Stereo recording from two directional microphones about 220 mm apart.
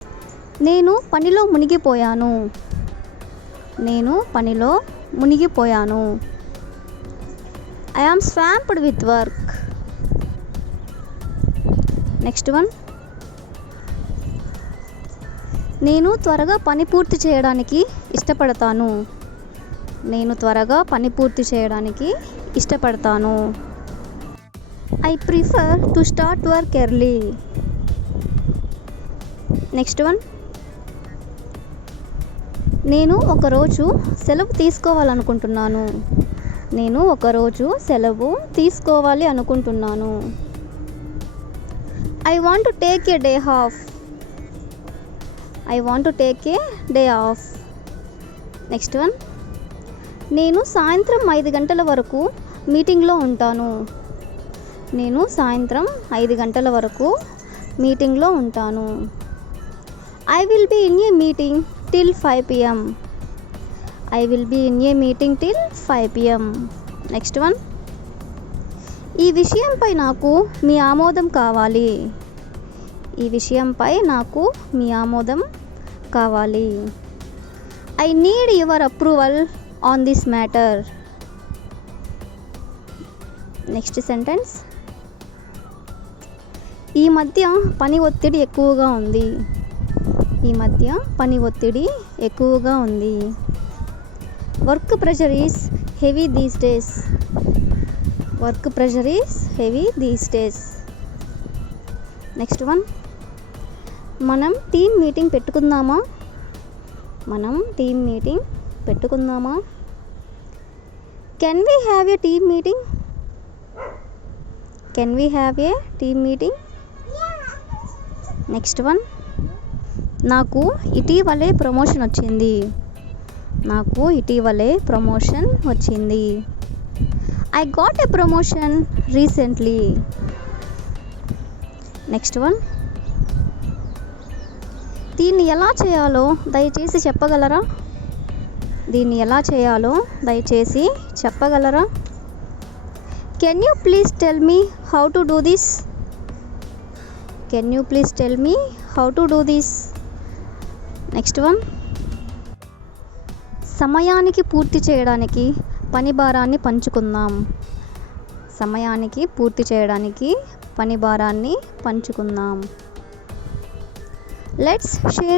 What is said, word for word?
నేను పనిలో మునిగిపోయాను. నేను పనిలో మునిగిపోయాను. I am swamped with work. Next one, నేను త్వరగా పని పూర్తి చేయడానికి ఇష్టపడతాను. నేను త్వరగా పని పూర్తి చేయడానికి ఇష్టపడతాను. I prefer to start work early. Next one, నేను ఒకరోజు సెలవు తీసుకోవాలనుకుంటున్నాను. నేను ఒకరోజు సెలవు తీసుకోవాలి అనుకుంటున్నాను. I want to take a day off. I want to take a day off. Next one, నేను సాయంత్రం ఐదు గంటల వరకు మీటింగ్లో ఉంటాను. నేను సాయంత్రం ఐదు గంటల వరకు మీటింగ్లో ఉంటాను. I will be in a meeting till five p m. I will be in a meeting till five p m. Next one, ఈ విషయంపై నాకు మీ ఆమోదం కావాలి. ఈ విషయంపై నాకు మీ ఆమోదం కావాలి. I need your approval on this matter. Next sentence, ఈ మధ్య పని ఒత్తిడి ఎక్కువగా ఉంది. ఈ మధ్య పని ఒత్తిడి ఎక్కువగా ఉంది. Work pressure is heavy these days. Work pressure is heavy these days. Next one, మనం టీమ్ మీటింగ్ పెట్టుకుందామా. మనం team meeting పెట్టుకుందామా. Can we have a team meeting. Can we have a team meeting. Next one, నాకు ఇటీవలే promotion వచ్చింది. నాకు ఇటీవలే promotion వచ్చింది. I got a promotion recently. Next one, దీన్ని ఎలా చేయాలో దయచేసి చెప్పగలరా. దీన్ని ఎలా చేయాలో దయచేసి చెప్పగలరా. Can you please tell me how to do this. Can you please tell me how to do this. Next one, సమయానికి పూర్తి చేయడానికి పని భారాన్ని పంచుకుందాం. సమయానికి పూర్తి చేయడానికి పని భారాన్ని పంచుకుందాం. Let's share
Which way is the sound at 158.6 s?
35° left (ahead or behind).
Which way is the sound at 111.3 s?
35° left (ahead or behind).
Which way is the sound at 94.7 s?
35° left (ahead or behind).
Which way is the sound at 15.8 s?
40° left (ahead or behind).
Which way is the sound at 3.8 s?
40° left (ahead or behind).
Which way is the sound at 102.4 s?
35° left (ahead or behind).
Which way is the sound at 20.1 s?
40° left (ahead or behind).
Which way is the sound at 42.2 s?
35° left (ahead or behind).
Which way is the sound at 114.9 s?
35° left (ahead or behind).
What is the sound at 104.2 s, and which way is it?
Speech, 30° left (ahead or behind).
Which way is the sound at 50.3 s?
35° left (ahead or behind).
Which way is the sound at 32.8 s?
35° left (ahead or behind).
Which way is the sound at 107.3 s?
25° left (ahead or behind).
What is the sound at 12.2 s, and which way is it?
Speech, 40° left (ahead or behind).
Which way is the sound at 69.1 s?
35° left (ahead or behind).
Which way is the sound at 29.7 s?
35° left (ahead or behind).